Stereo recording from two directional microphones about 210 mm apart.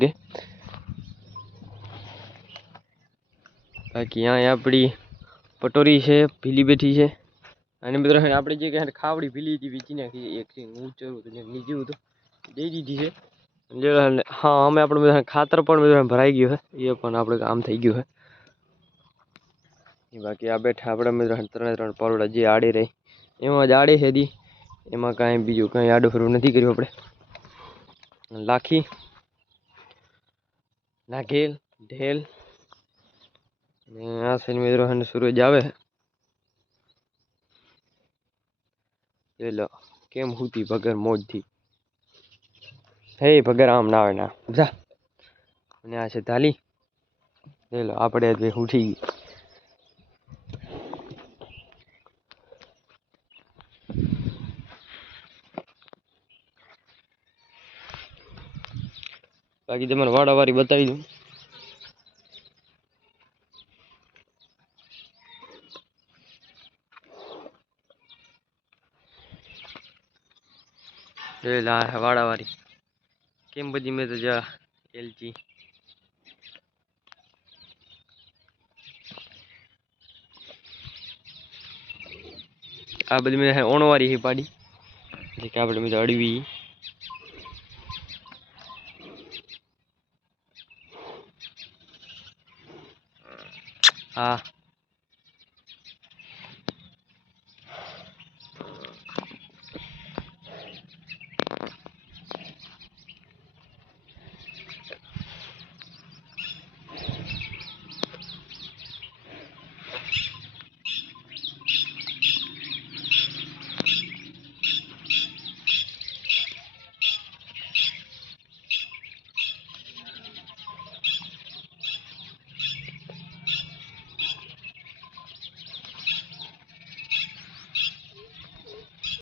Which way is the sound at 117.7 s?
55° right (ahead or behind).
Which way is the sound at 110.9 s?
30° right (ahead or behind).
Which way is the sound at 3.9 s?
Centre (ahead or behind).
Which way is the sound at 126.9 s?
50° right (ahead or behind).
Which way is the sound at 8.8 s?
15° right (ahead or behind).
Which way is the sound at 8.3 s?
25° right (ahead or behind).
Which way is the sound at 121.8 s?
60° right (ahead or behind).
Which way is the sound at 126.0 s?
65° right (ahead or behind).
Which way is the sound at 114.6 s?
55° right (ahead or behind).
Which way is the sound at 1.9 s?
20° left (ahead or behind).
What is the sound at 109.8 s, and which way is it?
Chicken, 5° right (ahead or behind).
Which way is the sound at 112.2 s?
55° right (ahead or behind).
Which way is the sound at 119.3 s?
55° right (ahead or behind).